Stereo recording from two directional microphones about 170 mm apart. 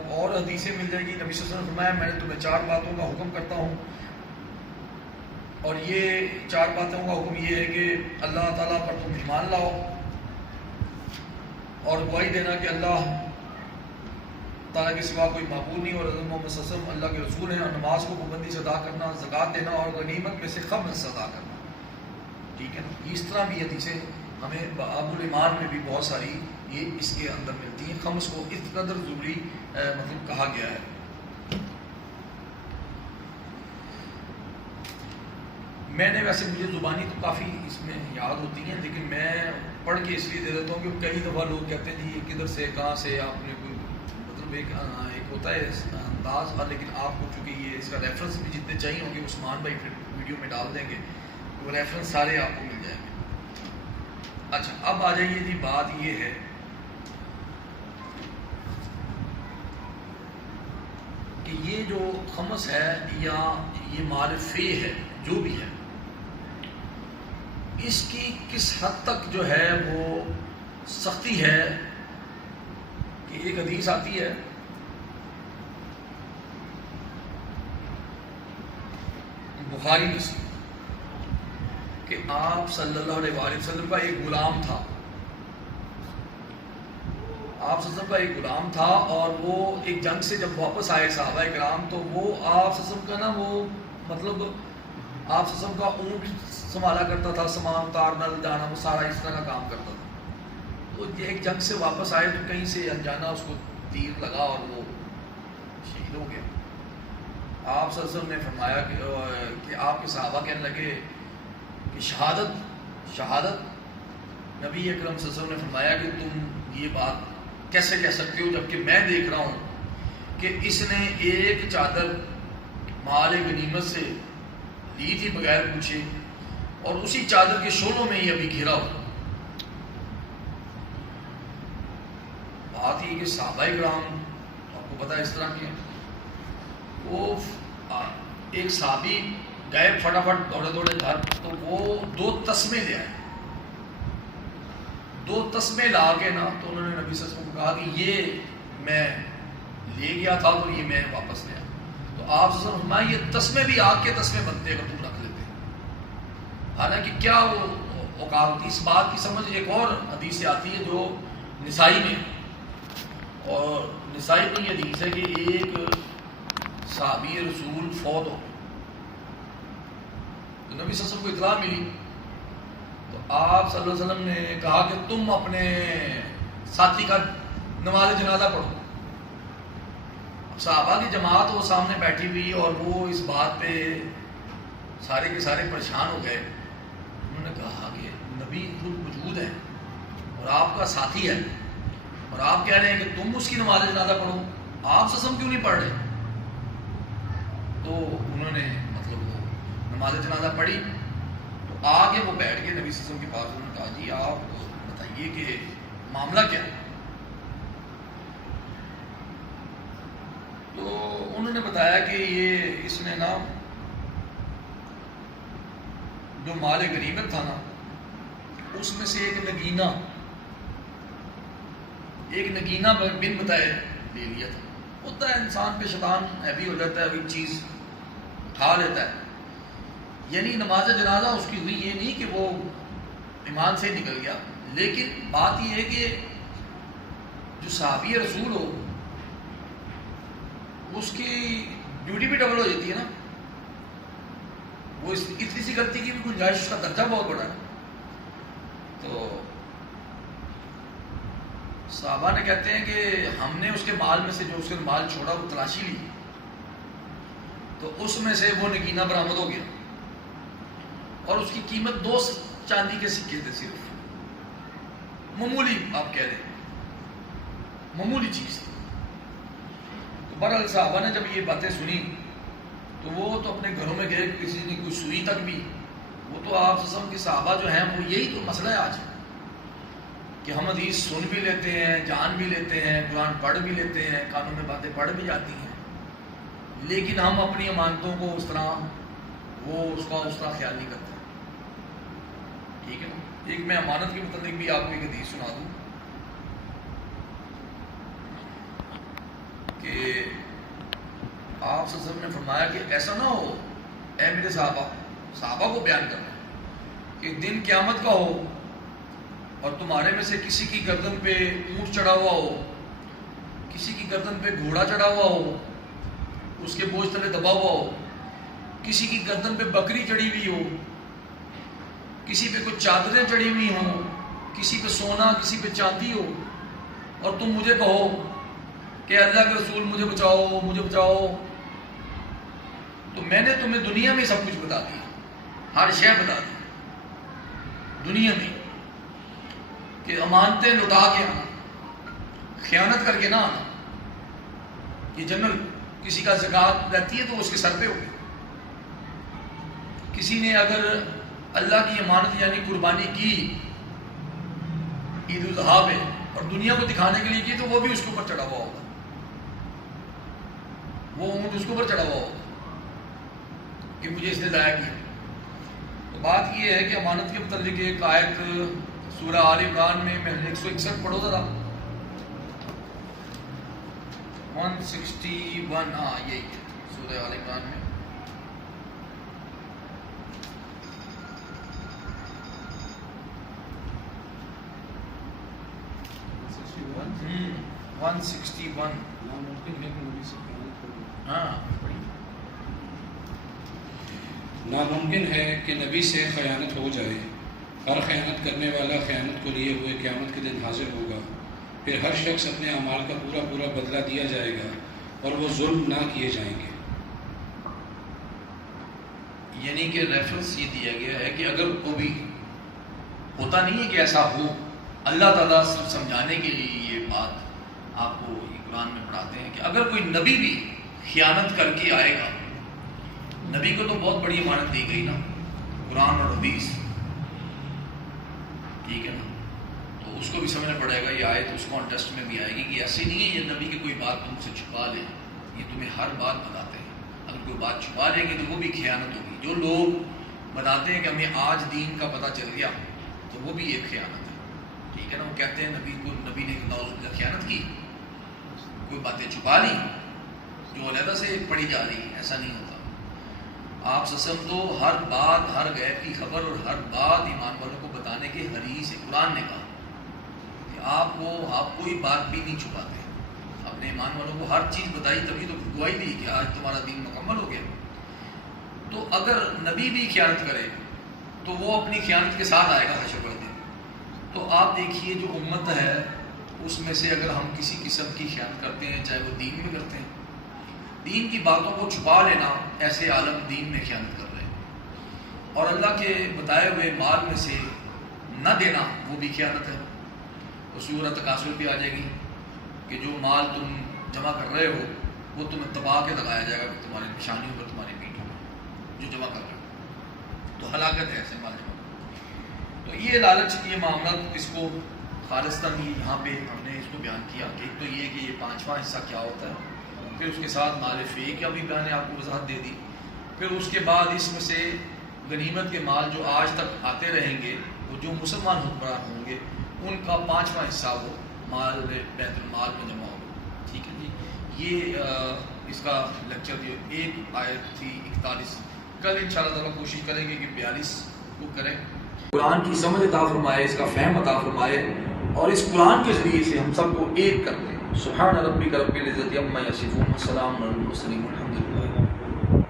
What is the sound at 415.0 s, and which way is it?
A man's voice, 60° right (ahead or behind).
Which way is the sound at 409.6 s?
55° right (ahead or behind).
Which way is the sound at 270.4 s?
50° right (ahead or behind).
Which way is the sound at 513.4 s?
55° right (ahead or behind).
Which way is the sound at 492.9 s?
55° right (ahead or behind).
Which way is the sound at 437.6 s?
55° right (ahead or behind).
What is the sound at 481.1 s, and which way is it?
A man's voice, 55° right (ahead or behind).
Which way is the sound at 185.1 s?
50° right (ahead or behind).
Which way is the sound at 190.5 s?
50° right (ahead or behind).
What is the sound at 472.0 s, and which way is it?
A man's voice, 55° right (ahead or behind).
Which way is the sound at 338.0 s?
55° right (ahead or behind).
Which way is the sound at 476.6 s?
55° right (ahead or behind).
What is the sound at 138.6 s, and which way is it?
A man's voice, 45° right (ahead or behind).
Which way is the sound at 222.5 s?
55° right (ahead or behind).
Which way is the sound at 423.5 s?
55° right (ahead or behind).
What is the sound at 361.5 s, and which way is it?
A man's voice, 55° right (ahead or behind).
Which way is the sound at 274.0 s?
55° right (ahead or behind).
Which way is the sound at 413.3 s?
60° right (ahead or behind).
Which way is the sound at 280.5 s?
55° right (ahead or behind).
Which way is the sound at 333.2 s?
55° right (ahead or behind).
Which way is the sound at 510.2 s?
55° right (ahead or behind).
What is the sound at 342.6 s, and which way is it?
A man's voice, 50° right (ahead or behind).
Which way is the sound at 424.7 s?
55° right (ahead or behind).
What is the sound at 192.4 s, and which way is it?
A man's voice, 50° right (ahead or behind).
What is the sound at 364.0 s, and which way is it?
A man's voice, 55° right (ahead or behind).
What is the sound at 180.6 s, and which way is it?
A man's voice, 55° right (ahead or behind).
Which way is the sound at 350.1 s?
55° right (ahead or behind).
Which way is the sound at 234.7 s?
55° right (ahead or behind).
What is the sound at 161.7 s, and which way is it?
A man's voice, 55° right (ahead or behind).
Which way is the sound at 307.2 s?
55° right (ahead or behind).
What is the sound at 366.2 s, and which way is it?
A man's voice, 55° right (ahead or behind).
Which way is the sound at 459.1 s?
55° right (ahead or behind).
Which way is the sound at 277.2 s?
50° right (ahead or behind).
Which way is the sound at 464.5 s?
50° right (ahead or behind).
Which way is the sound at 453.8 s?
55° right (ahead or behind).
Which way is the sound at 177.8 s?
55° right (ahead or behind).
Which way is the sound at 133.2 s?
55° right (ahead or behind).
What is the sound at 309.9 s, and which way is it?
A man's voice, 50° right (ahead or behind).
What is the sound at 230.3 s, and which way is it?
A man's voice, 50° right (ahead or behind).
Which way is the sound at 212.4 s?
55° right (ahead or behind).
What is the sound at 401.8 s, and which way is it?
A man's voice, 55° right (ahead or behind).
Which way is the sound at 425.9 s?
55° right (ahead or behind).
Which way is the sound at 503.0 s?
55° right (ahead or behind).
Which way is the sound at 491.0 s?
55° right (ahead or behind).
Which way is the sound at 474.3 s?
55° right (ahead or behind).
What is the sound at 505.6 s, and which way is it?
A man's voice, 55° right (ahead or behind).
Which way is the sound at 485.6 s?
55° right (ahead or behind).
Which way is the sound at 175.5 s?
55° right (ahead or behind).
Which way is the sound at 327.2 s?
55° right (ahead or behind).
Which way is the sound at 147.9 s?
55° right (ahead or behind).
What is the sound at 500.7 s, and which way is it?
A man's voice, 55° right (ahead or behind).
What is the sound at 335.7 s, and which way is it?
A man's voice, 55° right (ahead or behind).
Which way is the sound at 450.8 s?
55° right (ahead or behind).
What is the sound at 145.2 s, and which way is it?
A man's voice, 55° right (ahead or behind).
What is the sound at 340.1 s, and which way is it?
A man's voice, 55° right (ahead or behind).